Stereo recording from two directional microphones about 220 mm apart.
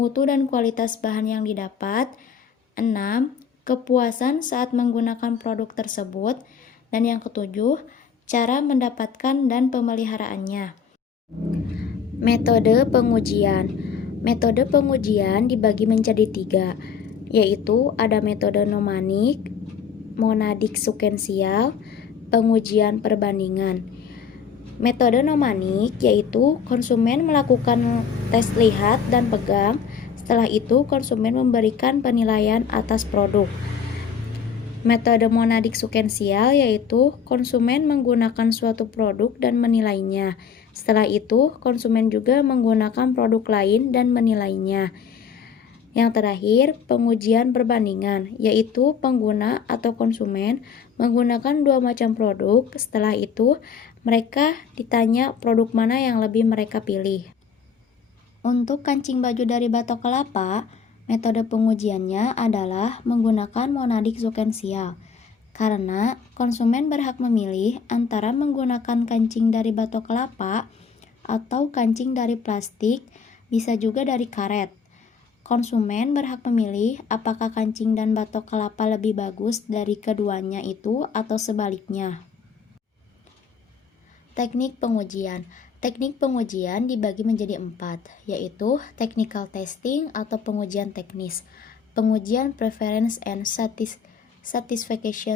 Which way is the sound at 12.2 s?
45° left (ahead or behind).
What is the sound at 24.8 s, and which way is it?
A woman's voice, 35° left (ahead or behind).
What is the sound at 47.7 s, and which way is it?
Speech, 45° left (ahead or behind).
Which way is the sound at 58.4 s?
30° left (ahead or behind).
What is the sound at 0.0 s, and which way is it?
Speech, 40° left (ahead or behind).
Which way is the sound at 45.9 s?
45° left (ahead or behind).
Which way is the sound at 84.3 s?
35° left (ahead or behind).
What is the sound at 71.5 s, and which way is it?
A woman's voice, 35° left (ahead or behind).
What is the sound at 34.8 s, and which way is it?
Speech, 50° left (ahead or behind).